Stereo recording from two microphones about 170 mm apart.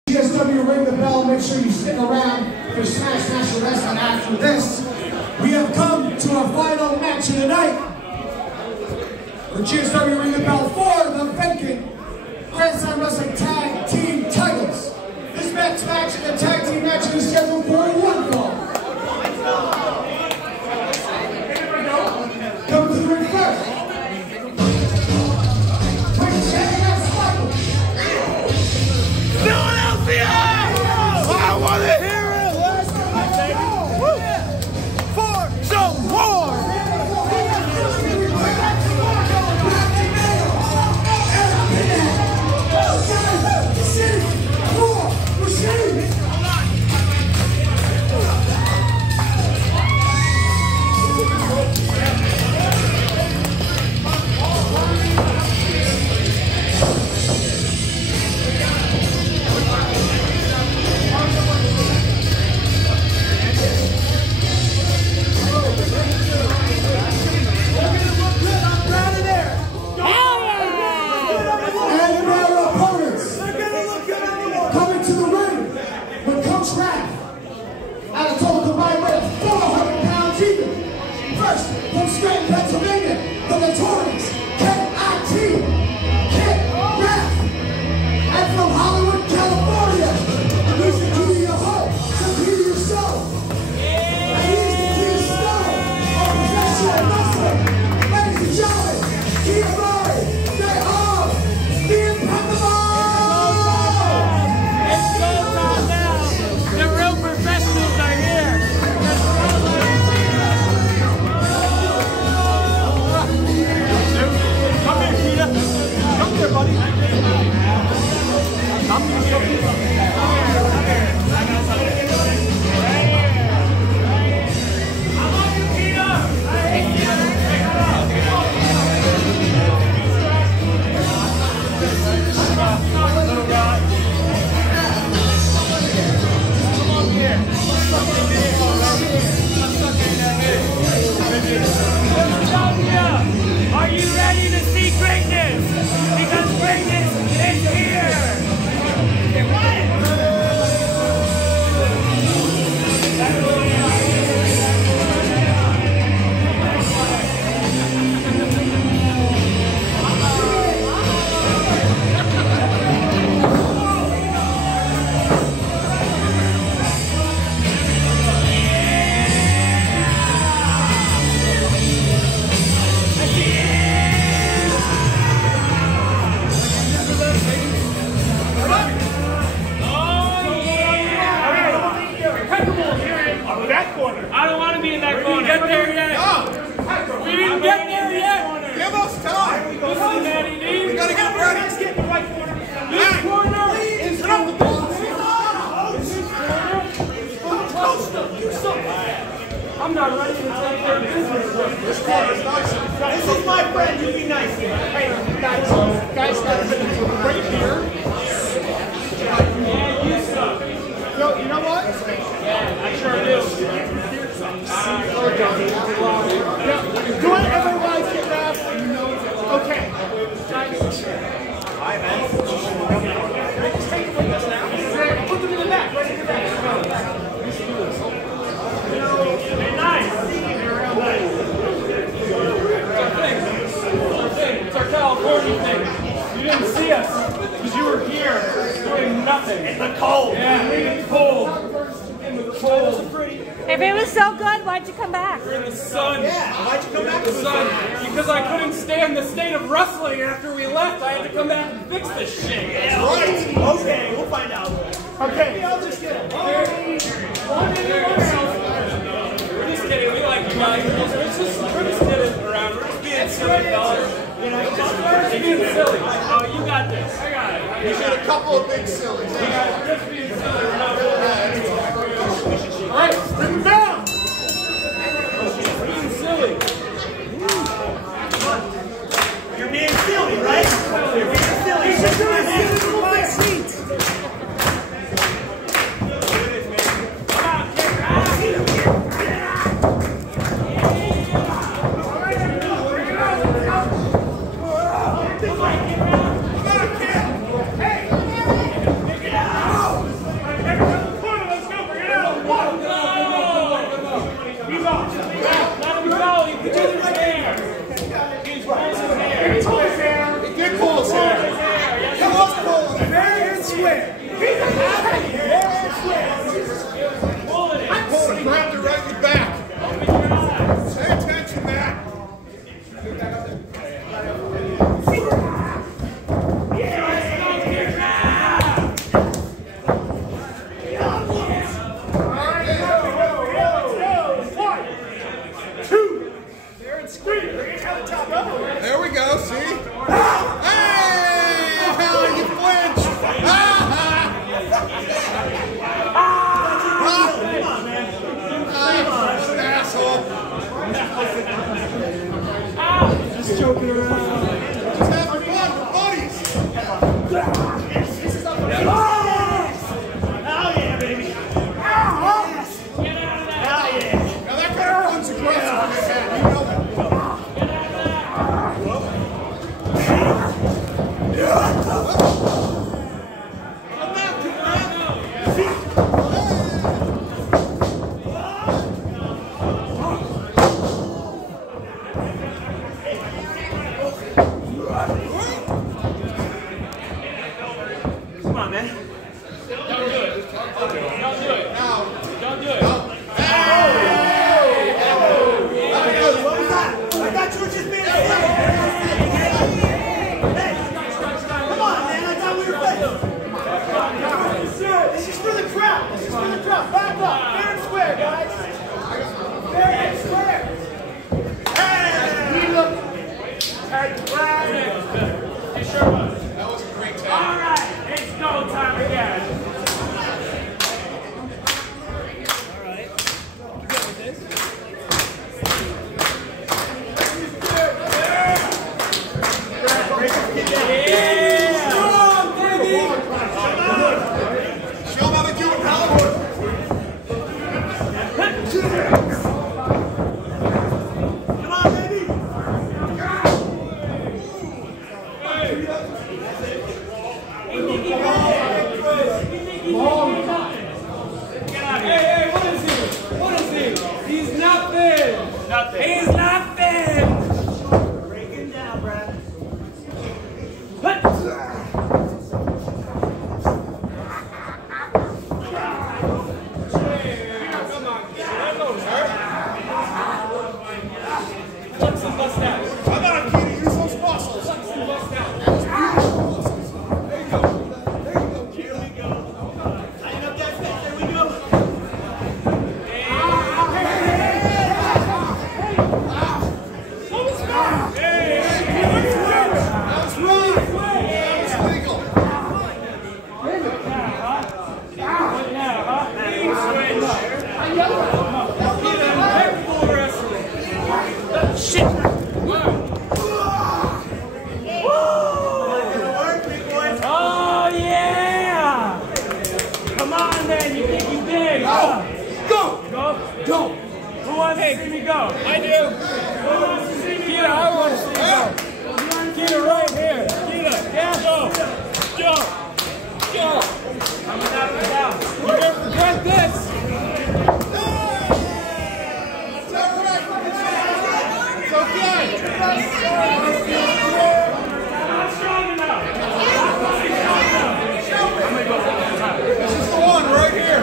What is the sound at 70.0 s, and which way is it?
Music, 30° right (ahead or behind).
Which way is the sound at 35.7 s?
10° right (ahead or behind).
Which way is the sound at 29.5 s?
10° left (ahead or behind).